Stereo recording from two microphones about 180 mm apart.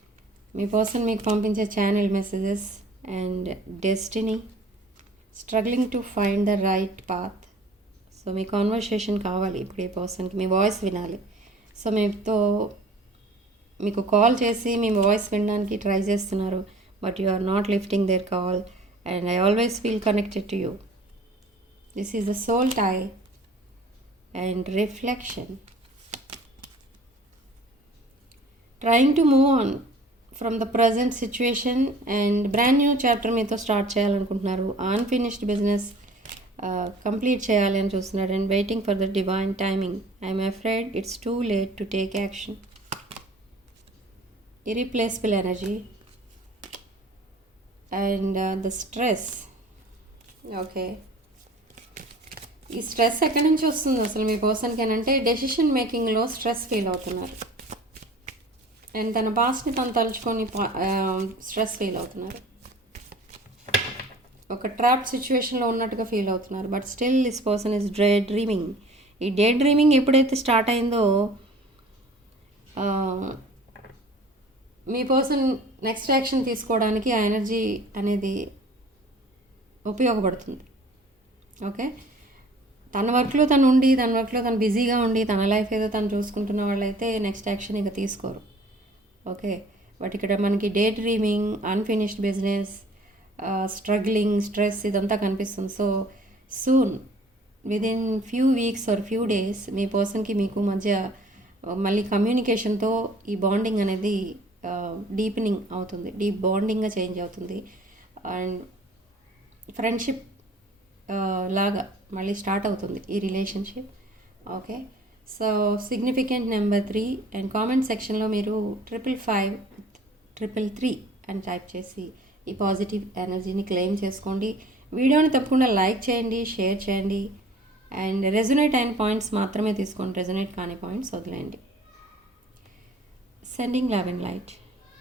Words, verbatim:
మీ person మీకు పంపించే channel messages and destiny, struggling to find the right path. So me conversation కావాలి ఇప్పుడు ఈ పర్సన్కి, మీ వాయిస్ వినాలి. సో మీతో మీకు కాల్ చేసి మీ వాయిస్ వినడానికి ట్రై చేస్తున్నారు, but you are not lifting there call and I always feel connected to you. This is the soul tie and reflection. Trying to move on from the present situation and brand new chapter మీతో start చేయాలనుకుంటున్నారు. Unfinished business complete చేయాలి అని చూస్తున్నారు and waiting for the divine timing. I'm afraid it's too late to take action. Irreplaceable energy and the stress. Okay, ఈ stress ఎక్కడి నుంచి వస్తుంది అసలు మీ పర్సన్కి అని అంటే డెసిషన్ మేకింగ్లో స్ట్రెస్ ఫీల్ అవుతున్నారు అండ్ తన పాస్ట్ని తను తలుచుకొని స్ట్రెస్ ఫీల్ అవుతున్నారు. ఒక ట్రాప్ సిచ్యువేషన్లో ఉన్నట్టుగా ఫీల్ అవుతున్నారు. But still this person is day dreaming. ఈ డే డ్రీమింగ్ ఎప్పుడైతే స్టార్ట్ అయిందో మీ పర్సన్ నెక్స్ట్ యాక్షన్ తీసుకోవడానికి ఆ ఎనర్జీ అనేది ఉపయోగపడుతుంది. ఓకే, తన వర్క్లో తను ఉండి తన వర్క్లో తను బిజీగా ఉండి తన లైఫ్ ఏదో తను చూసుకుంటున్న వాళ్ళైతే నెక్స్ట్ యాక్షన్ ఇక తీసుకోరు. ఓకే, బట్ ఇక్కడ మనకి day dreaming, unfinished business, struggling, stress ఇదంతా కనిపిస్తుంది. So soon within few weeks or few days మీ పర్సన్కి మీకు మధ్య మళ్ళీ కమ్యూనికేషన్తో ఈ బాండింగ్ అనేది డీపెనింగ్ అవుతుంది, డీప్ బాండింగ్గా చేంజ్ అవుతుంది అండ్ ఫ్రెండ్షిప్ లాగా మళ్ళీ స్టార్ట్ అవుతుంది ఈ relationship. Okay, so significant number three and comment సెక్షన్లో మీరు ట్రిపుల్ ఫైవ్ ట్రిపుల్ త్రీ అని టైప్ చేసి ఈ పాజిటివ్ ఎనర్జీని క్లెయిమ్ చేసుకోండి. వీడియోని తప్పకుండా లైక్ చేయండి, షేర్ చేయండి అండ్ రెజొనేట్ అయిన పాయింట్స్ మాత్రమే తీసుకోండి, రెజొనేట్ కాని పాయింట్స్ వదిలేయండి. Sending love and light.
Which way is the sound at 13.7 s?
40° right (ahead or behind).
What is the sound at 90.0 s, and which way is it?
Speech, 50° right (ahead or behind).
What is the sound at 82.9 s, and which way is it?
A woman's voice, 45° right (ahead or behind).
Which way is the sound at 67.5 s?
35° right (ahead or behind).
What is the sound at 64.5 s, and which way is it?
Speech, 50° right (ahead or behind).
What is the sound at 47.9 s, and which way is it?
Speech, 50° right (ahead or behind).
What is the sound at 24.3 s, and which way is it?
Speech, 40° right (ahead or behind).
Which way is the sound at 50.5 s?
55° right (ahead or behind).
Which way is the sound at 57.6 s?
45° right (ahead or behind).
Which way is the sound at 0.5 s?
45° right (ahead or behind).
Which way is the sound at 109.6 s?
45° right (ahead or behind).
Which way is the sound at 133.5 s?
40° right (ahead or behind).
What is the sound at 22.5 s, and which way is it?
Speech, 50° right (ahead or behind).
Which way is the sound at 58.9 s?
55° right (ahead or behind).